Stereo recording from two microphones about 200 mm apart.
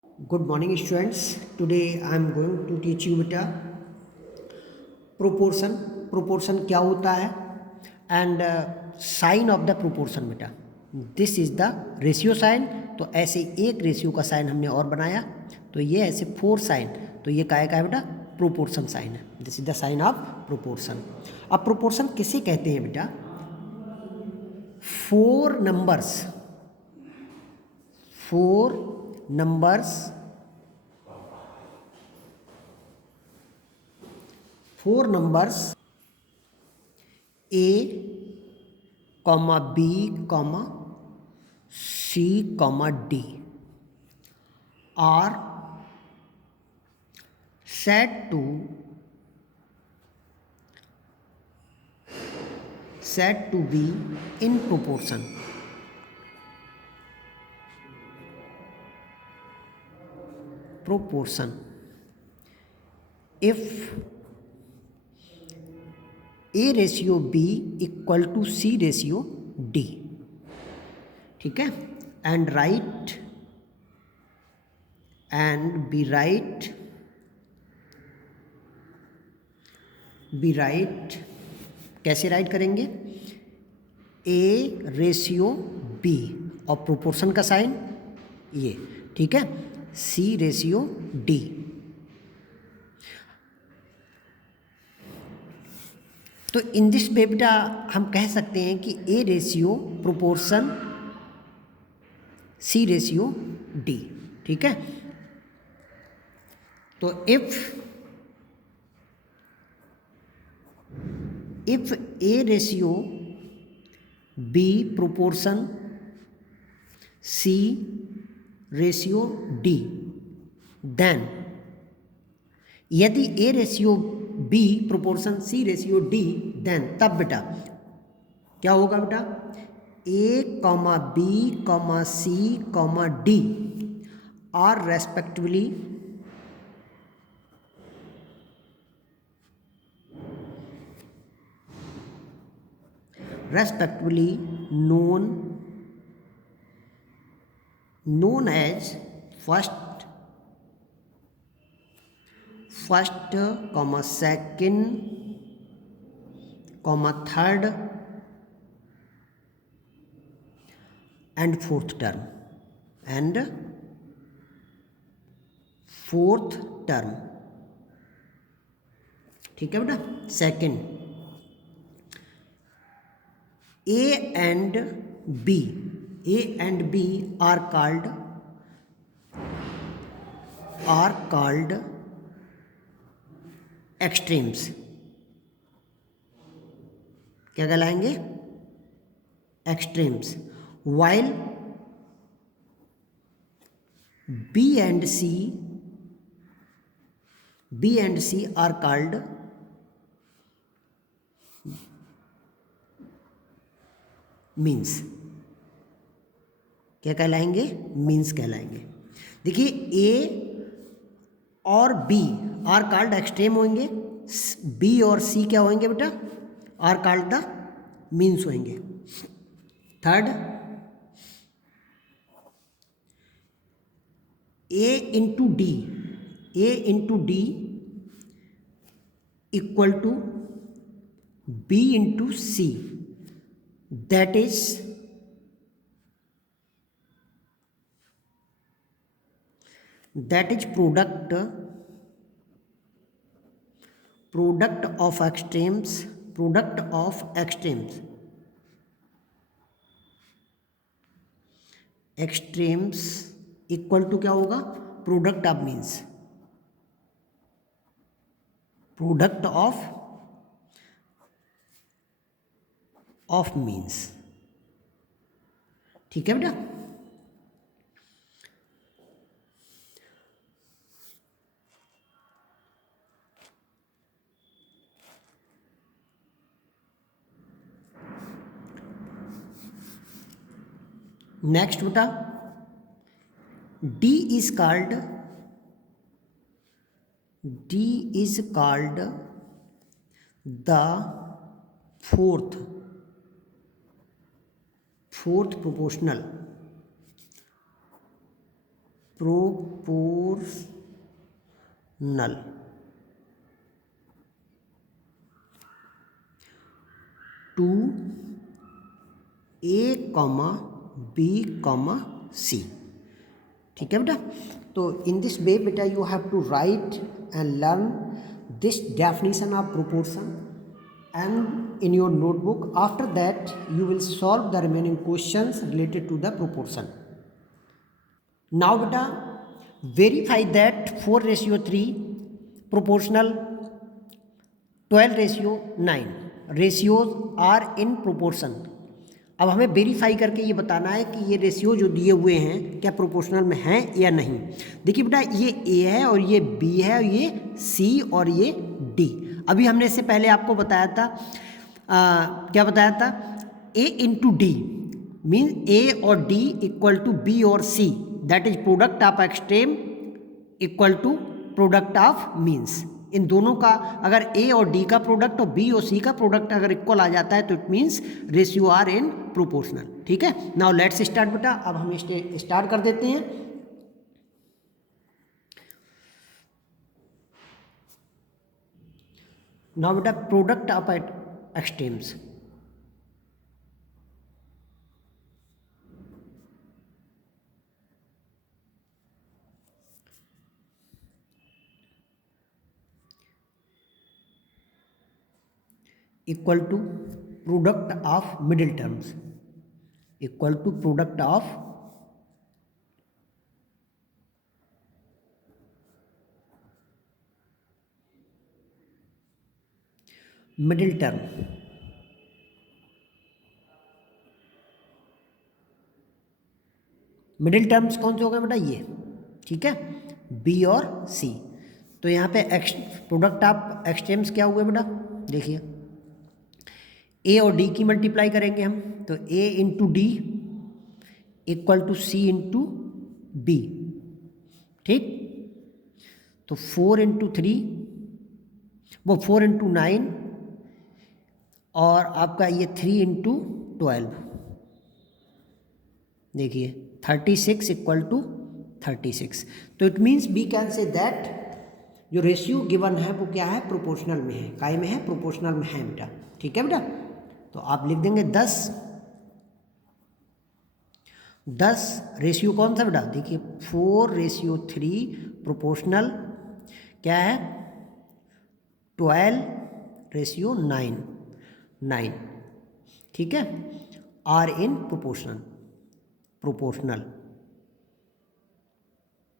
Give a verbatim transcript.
Good morning students. Today I am going to teach you beta proportion. Proportion क्या होता है and uh, sign of the proportion बेटा. This is the ratio sign. तो ऐसे एक ratio का sign हमने और बनाया तो ये ऐसे फोर साइन तो ये काय का है बेटा प्रोपोर्शन साइन है. This is the sign of proportion. अब प्रोपोर्शन किसे कहते हैं बेटा? Four numbers four numbers four numbers A comma B comma C comma D R set to set to be in proportion. Proportion. If A ratio B equal to C ratio D, ठीक है, and write and be right B right कैसे right करेंगे? ए ratio B और proportion का sign ये, ठीक है, सी ratio D. तो इन दिस बेटा हम कह सकते हैं कि ए रेशियो प्रोपोर्शन सी रेशियो डी, ठीक है. तो if if A ratio B proportion C ratio D, then यदि A ratio B proportion C ratio D, then तब बेटा क्या होगा बेटा? A comma B comma C comma D are respectively respectively known known as first first comma second comma third and fourth term and fourth term, ठीक है बेटा. Second A and B, A and B are called are called extremes. क्या कहलाएंगे? Extremes. While B and C B and C are called means. क्या कहलाएंगे? Means कहलाएंगे. देखिए ए और बी आर कॉल्ड एक्सट्रीम होंगे, बी और सी क्या होंगे बेटा? आर कॉल्ड द मीन्स होंगे. Third, A into D A into D equal to be into C, that is that is product product of extremes product of extremes extremes equal to क्या होगा? product of means. Product of of means, ठीक है बेटा। Next बेटा, D is called D is called the fourth fourth proportional proportional to A comma B comma सी, ठीक है बेटा। तो इन दिस वे बेटा you have to right and learn this definition of proportion and in your notebook. After that you will solve the remaining questions related to the proportion. Now beta verify that four ratio three proportional twelve ratio nine ratios are in proportion. अब हमें verify करके ये बताना है कि ये ratio जो दिए हुए हैं क्या प्रोपोर्शनल में हैं या नहीं। देखिए बेटा ये ए है और ये बी है और ये सी और ये डी। अभी हमने इससे पहले आपको बताया था आ, क्या बताया था, ए इंटू डी मीन ए और डी इक्वल टू बी और सी, that is product of extreme equal to product of means. इन दोनों का अगर ए और डी का प्रोडक्ट और बी और सी का प्रोडक्ट अगर इक्वल आ जाता है तो it means ratio are in proportional, ठीक है। नाउ लेट्स स्टार्ट बेटा, अब हम स्टार्ट कर देते हैं। नाउ बेटा product of extremes, equal to product of middle terms, equal to product of middle term. Middle terms कौन से हो गए बेटा, ये, ठीक है, बी और सी। तो यहाँ पे एक्स प्रोडक्ट ऑफ एक्सट्रीम्स क्या हुए बेटा, देखिए ए और डी की मल्टीप्लाई करेंगे हम, तो ए into D equal to C into B, ठीक। तो फोर इंटू थ्री वो फोर इंटू नाइन और आपका ये थ्री इंटू ट्वेल्व, देखिए thirty six equal to thirty six. तो it means we can say that जो रेशियो गिवन है वो क्या है, प्रोपोर्शनल में है, काय में है, प्रोपोर्शनल में है बेटा, ठीक है बेटा। तो आप लिख देंगे दस, दस रेशियो कौन सा बेटा, देखिए फोर रेशियो थ्री प्रोपोर्शनल क्या है, ट्वेल्व रेशियो नाइन, नाइन, ठीक है, आर इन प्रोपोर्शनल, प्रोपोर्शनल।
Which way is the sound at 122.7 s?
45° left (ahead or behind).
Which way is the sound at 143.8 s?
45° left (ahead or behind).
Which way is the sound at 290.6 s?
45° left (ahead or behind).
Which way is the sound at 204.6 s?
45° left (ahead or behind).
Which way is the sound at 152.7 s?
55° left (ahead or behind).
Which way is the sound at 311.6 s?
45° left (ahead or behind).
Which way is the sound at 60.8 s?
40° left (ahead or behind).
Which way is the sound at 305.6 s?
45° left (ahead or behind).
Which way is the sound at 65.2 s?
40° left (ahead or behind).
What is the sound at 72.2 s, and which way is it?
A man's voice, 50° left (ahead or behind).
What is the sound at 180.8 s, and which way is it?
A woman's voice, 40° left (ahead or behind).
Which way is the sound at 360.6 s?
55° left (ahead or behind).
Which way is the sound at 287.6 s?
45° left (ahead or behind).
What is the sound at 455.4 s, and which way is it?
A woman's voice, 35° left (ahead or behind).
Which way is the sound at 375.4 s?
50° left (ahead or behind).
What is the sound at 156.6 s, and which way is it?
A woman's voice, 45° left (ahead or behind).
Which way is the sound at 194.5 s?
50° left (ahead or behind).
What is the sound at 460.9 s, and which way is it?
A man's voice, 40° left (ahead or behind).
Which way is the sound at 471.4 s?
40° left (ahead or behind).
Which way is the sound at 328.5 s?
30° left (ahead or behind).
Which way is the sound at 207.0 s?
45° left (ahead or behind).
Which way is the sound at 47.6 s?
50° left (ahead or behind).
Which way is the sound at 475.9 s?
40° left (ahead or behind).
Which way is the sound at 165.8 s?
45° left (ahead or behind).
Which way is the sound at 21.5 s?
35° left (ahead or behind).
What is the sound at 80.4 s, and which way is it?
A man's voice, 50° left (ahead or behind).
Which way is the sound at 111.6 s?
50° left (ahead or behind).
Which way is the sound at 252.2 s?
55° left (ahead or behind).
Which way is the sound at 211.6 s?
45° left (ahead or behind).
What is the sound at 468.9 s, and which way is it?
A man's voice, 40° left (ahead or behind).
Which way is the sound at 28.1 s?
35° left (ahead or behind).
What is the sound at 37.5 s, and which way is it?
A man's voice, 40° left (ahead or behind).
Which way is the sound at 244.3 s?
50° left (ahead or behind).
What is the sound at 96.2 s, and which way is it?
Speech, 40° left (ahead or behind).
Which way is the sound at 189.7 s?
55° left (ahead or behind).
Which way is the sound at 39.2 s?
40° left (ahead or behind).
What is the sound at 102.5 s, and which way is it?
Speech, 40° left (ahead or behind).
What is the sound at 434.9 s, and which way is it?
A man's voice, 45° left (ahead or behind).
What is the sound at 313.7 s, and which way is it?
A woman's voice, 45° left (ahead or behind).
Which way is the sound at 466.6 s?
40° left (ahead or behind).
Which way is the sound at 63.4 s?
40° left (ahead or behind).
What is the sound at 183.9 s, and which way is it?
A man's voice, 45° left (ahead or behind).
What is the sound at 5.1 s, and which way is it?
A woman's voice, 40° left (ahead or behind).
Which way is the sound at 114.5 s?
45° left (ahead or behind).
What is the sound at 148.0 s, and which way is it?
A man's voice, 45° left (ahead or behind).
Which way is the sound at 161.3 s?
45° left (ahead or behind).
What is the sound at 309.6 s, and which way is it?
Speech, 50° left (ahead or behind).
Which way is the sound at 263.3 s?
45° left (ahead or behind).